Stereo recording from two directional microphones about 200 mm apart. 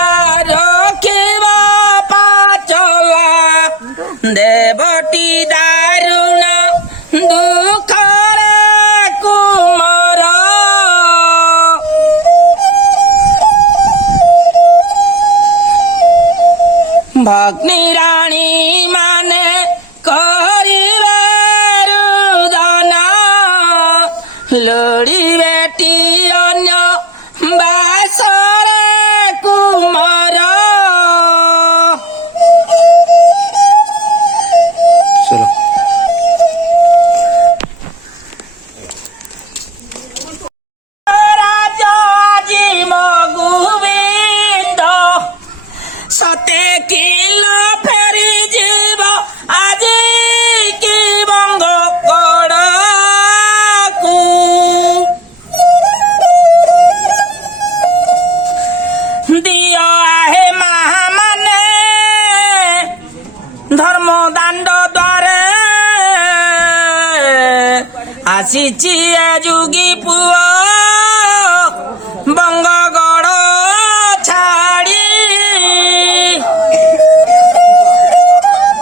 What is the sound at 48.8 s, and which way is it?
Female singing, 10° right (ahead or behind).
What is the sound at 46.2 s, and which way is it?
Music, 55° left (ahead or behind).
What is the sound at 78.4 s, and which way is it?
Music, centre (ahead or behind).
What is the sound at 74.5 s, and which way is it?
Female singing, centre (ahead or behind).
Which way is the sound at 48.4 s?
20° right (ahead or behind).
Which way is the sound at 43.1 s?
5° right (ahead or behind).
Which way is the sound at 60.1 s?
10° left (ahead or behind).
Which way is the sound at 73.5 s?
Centre (ahead or behind).